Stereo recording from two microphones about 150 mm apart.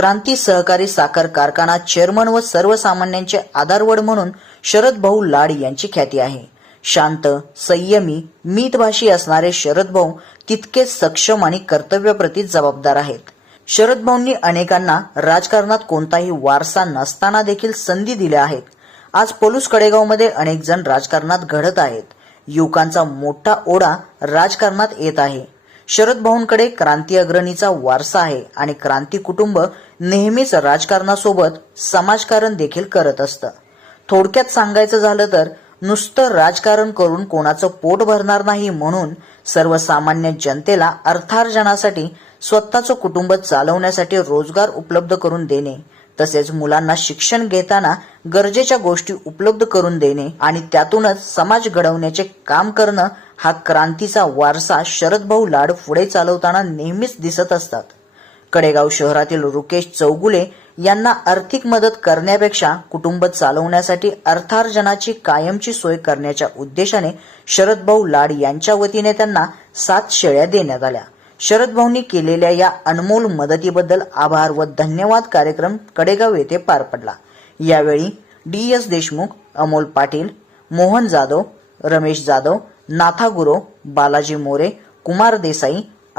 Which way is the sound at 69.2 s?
10° left (ahead or behind).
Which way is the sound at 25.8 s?
5° left (ahead or behind).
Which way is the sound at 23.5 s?
20° left (ahead or behind).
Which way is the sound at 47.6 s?
15° left (ahead or behind).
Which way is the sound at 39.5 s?
10° left (ahead or behind).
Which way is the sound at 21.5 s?
10° left (ahead or behind).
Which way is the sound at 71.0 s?
5° left (ahead or behind).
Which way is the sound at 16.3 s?
25° left (ahead or behind).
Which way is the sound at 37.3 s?
25° left (ahead or behind).